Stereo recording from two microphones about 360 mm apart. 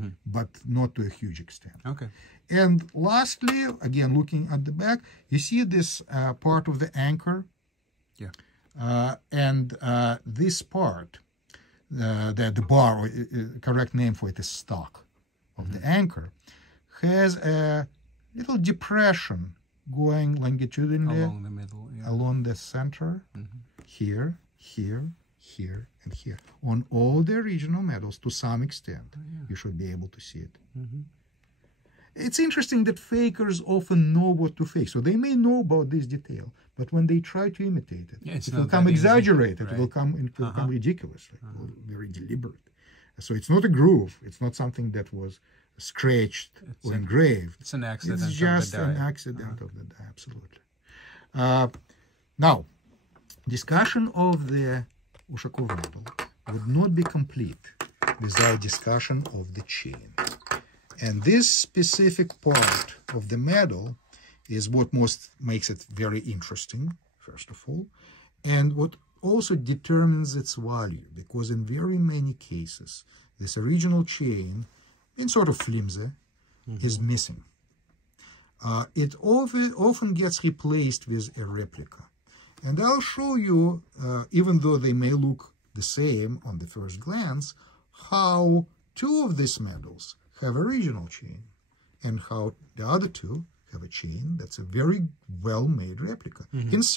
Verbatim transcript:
mm. but not to a huge extent. Okay. And lastly, again, looking at the back, you see this uh, part of the anchor. Yeah. Uh, and uh, this part, uh, the, the bar, or uh, correct name for it is stock of mm-hmm. the anchor, has a little depression going longitudinally along the middle, yeah. along the center, mm-hmm. here, here, here, and here. On all the original medals, to some extent, oh, yeah. you should be able to see it. Mm-hmm. It's interesting that fakers often know what to fake. So they may know about this detail, but when they try to imitate it, yeah, it will come exaggerated, right? it will come, it will uh-huh. come ridiculous, like, uh-huh. very deliberate. So it's not a groove. It's not something that was scratched it's or engraved. It's an accident. It's just of the die. an accident uh-huh. of the die, absolutely. Uh, now, discussion of the Ushakov medal would not be complete without discussion of the chain. And this specific part of the medal is what most makes it very interesting, first of all, and what also determines its value, because in very many cases, this original chain, in sort of flimsy, mm-hmm. is missing. Uh, it often, often gets replaced with a replica. And I'll show you, uh, even though they may look the same on the first glance, how two of these medals have original chain, and how the other two have a chain that's a very well-made replica. Mm-hmm. In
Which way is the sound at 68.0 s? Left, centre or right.
Centre.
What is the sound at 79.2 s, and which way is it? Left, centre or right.
Speech, centre.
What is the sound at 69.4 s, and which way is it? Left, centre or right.
Speech, centre.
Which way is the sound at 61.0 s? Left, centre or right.
Left.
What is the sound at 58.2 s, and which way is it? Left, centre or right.
Speech, left.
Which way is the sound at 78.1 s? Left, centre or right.
Centre.